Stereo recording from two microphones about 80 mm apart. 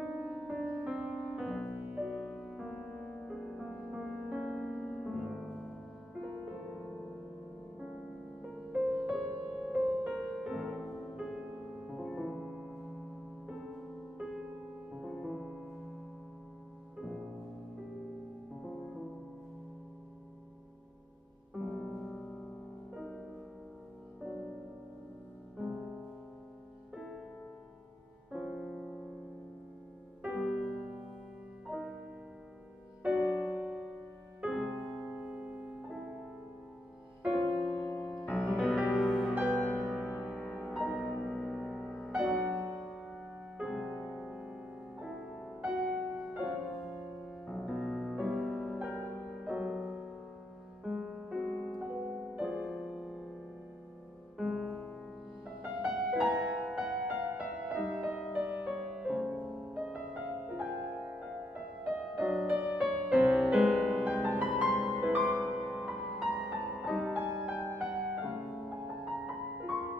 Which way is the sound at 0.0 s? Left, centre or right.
Centre.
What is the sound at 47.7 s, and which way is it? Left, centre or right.
Music, centre.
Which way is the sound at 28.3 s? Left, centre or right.
Centre.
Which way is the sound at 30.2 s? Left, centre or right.
Centre.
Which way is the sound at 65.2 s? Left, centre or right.
Centre.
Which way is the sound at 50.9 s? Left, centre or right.
Centre.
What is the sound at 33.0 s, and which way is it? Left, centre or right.
Music, centre.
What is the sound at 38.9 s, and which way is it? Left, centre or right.
Music, centre.